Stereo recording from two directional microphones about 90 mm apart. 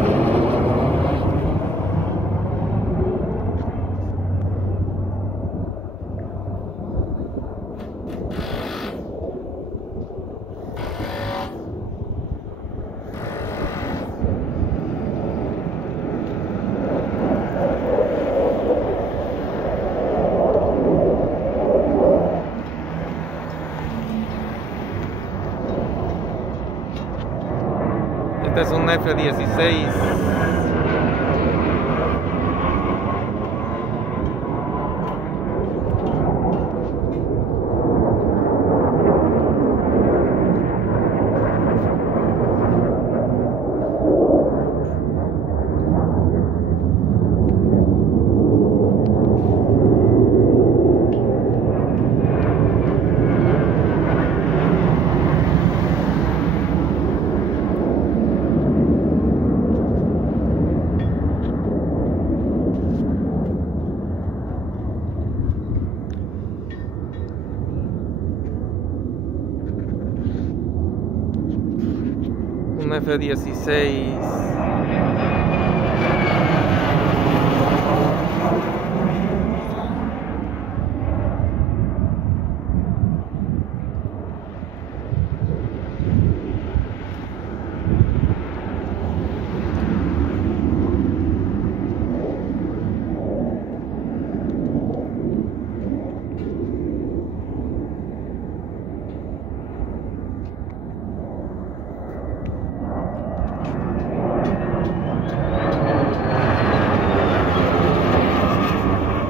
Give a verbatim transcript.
Este es un F dieciséis. Un F dieciséis.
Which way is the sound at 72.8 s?
Centre (ahead or behind).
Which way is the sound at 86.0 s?
30° left (ahead or behind).